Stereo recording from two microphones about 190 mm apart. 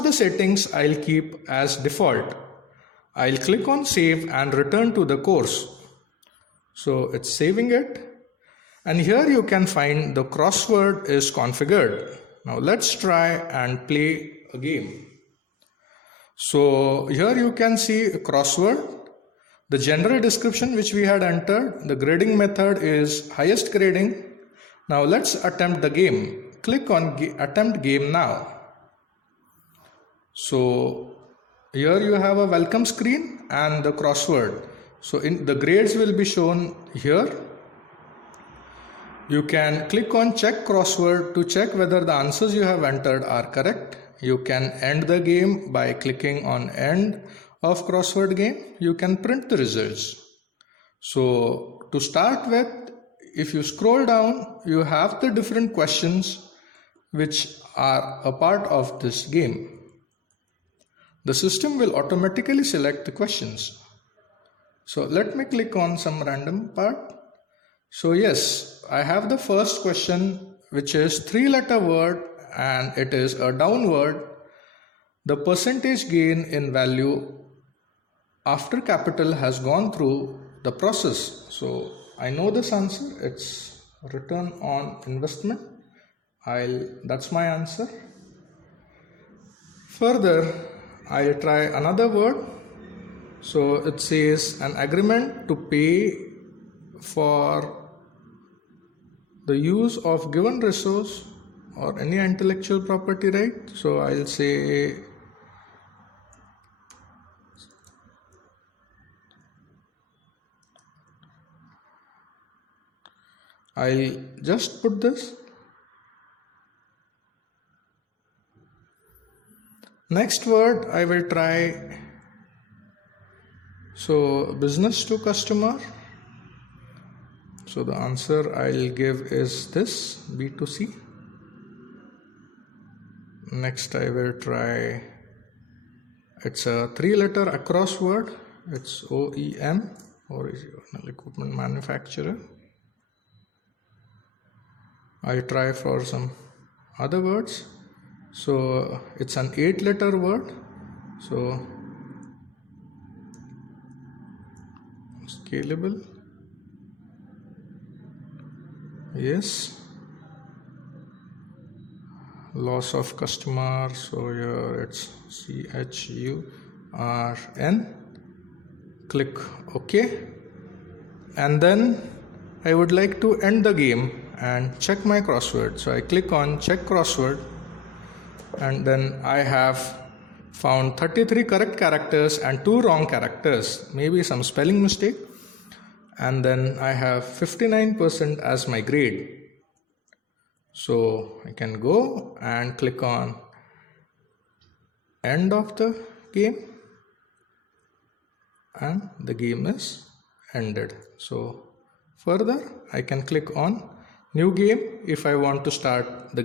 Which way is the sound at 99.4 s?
55° left (ahead or behind).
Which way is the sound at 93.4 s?
55° left (ahead or behind).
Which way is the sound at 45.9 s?
55° left (ahead or behind).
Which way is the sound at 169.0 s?
55° left (ahead or behind).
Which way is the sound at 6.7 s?
55° left (ahead or behind).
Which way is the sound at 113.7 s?
55° left (ahead or behind).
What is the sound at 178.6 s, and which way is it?
A man's voice, 55° left (ahead or behind).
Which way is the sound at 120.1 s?
55° left (ahead or behind).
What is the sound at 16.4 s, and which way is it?
A man's voice, 55° left (ahead or behind).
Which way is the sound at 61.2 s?
55° left (ahead or behind).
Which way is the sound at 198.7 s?
55° left (ahead or behind).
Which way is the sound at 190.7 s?
55° left (ahead or behind).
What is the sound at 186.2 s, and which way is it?
Speech, 50° left (ahead or behind).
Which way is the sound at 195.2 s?
55° left (ahead or behind).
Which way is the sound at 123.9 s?
55° left (ahead or behind).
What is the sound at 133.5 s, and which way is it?
Speech, 55° left (ahead or behind).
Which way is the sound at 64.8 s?
55° left (ahead or behind).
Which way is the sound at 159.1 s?
55° left (ahead or behind).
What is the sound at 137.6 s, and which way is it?
Speech, 55° left (ahead or behind).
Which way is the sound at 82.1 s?
50° left (ahead or behind).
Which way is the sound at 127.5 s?
55° left (ahead or behind).